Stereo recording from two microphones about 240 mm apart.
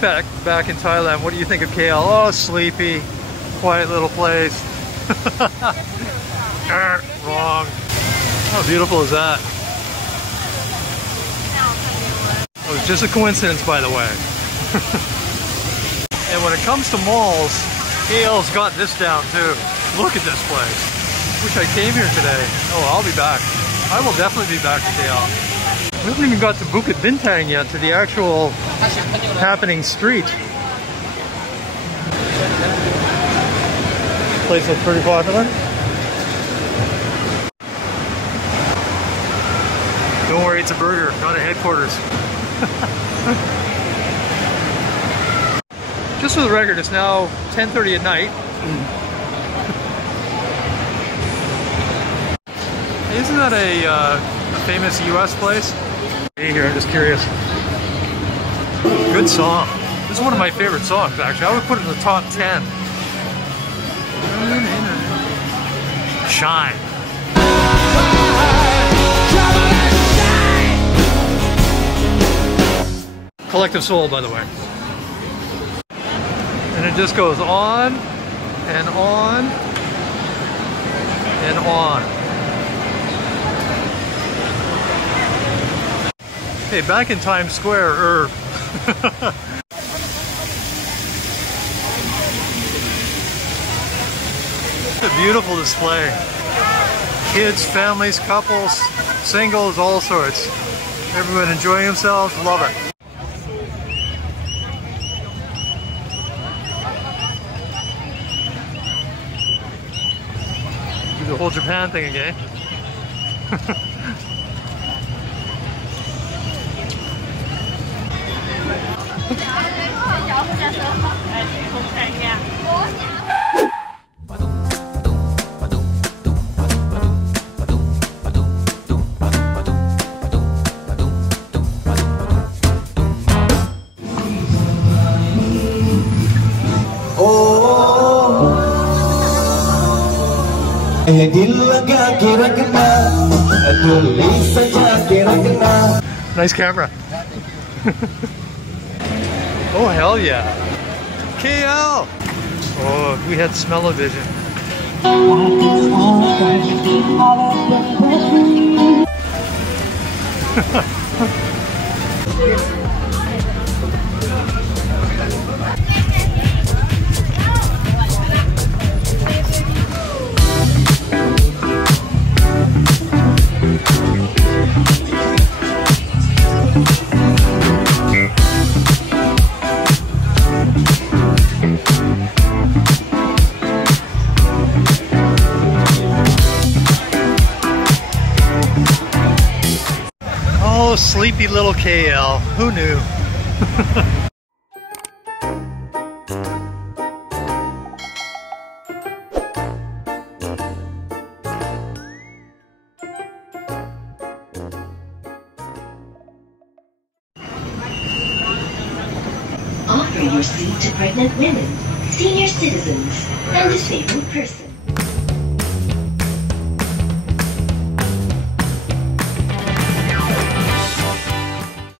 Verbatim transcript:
Back back in Thailand, what do you think of K L? Oh, sleepy, quiet little place. Wrong. How beautiful is that? Oh, it's just a coincidence, by the way. And when it comes to malls, K L's got this down too. Look at this place. Wish I came here today. Oh, I'll be back. I will definitely be back to K L. We haven't even got to Bukit Bintang yet, to the actual happening street. Place looks pretty popular. Don't worry, it's a burger, not a headquarters. Just for the record, it's now ten thirty at night. Isn't that a, uh, a famous U S place? Hey, here, I'm just curious. Good song. This is one of my favorite songs, actually. I would put it in the top ten. Shine. Collective Soul, by the way. And it just goes on and on and on. Hey, back in Times Square, er. A beautiful display. Kids, families, couples, singles, all sorts. Everyone enjoying themselves, love it. Do the whole Japan thing again. Nice camera. Oh, hell yeah. K L! Oh, we had smell-o-vision. Oh, sleepy little K L. Who knew? Offer your seat to pregnant women, senior citizens, and disabled persons.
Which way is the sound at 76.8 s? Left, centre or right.
Centre.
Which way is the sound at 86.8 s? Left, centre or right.
Centre.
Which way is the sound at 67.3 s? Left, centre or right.
Centre.